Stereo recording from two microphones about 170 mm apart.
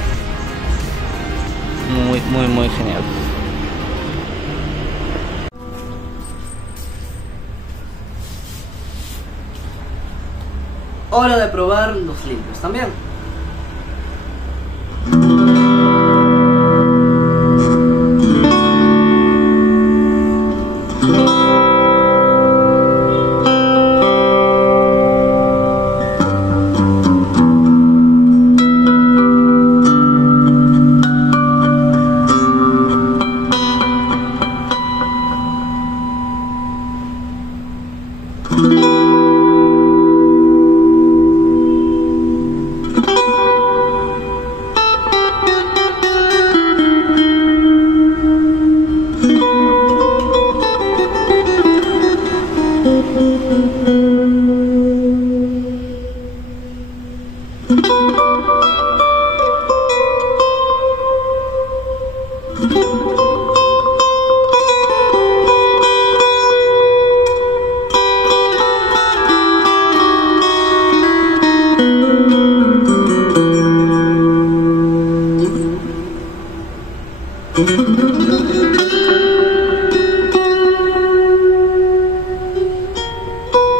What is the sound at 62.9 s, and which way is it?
Music, 20° left (ahead or behind).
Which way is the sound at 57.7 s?
20° left (ahead or behind).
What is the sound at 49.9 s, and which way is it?
Music, 40° left (ahead or behind).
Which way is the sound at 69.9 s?
20° left (ahead or behind).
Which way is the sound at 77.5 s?
20° left (ahead or behind).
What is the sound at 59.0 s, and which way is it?
Music, 35° left (ahead or behind).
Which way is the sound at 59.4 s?
20° left (ahead or behind).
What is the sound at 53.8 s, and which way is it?
Music, 25° left (ahead or behind).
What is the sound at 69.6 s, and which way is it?
Music, 40° left (ahead or behind).